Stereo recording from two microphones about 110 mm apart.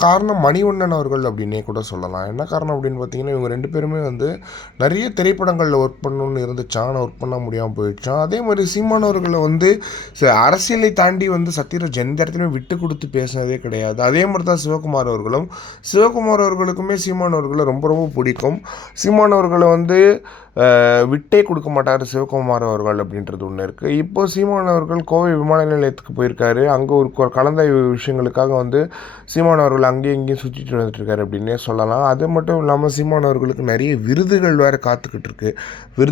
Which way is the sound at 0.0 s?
45° left (ahead or behind).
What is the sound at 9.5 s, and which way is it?
Speech, 45° left (ahead or behind).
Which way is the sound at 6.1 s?
20° left (ahead or behind).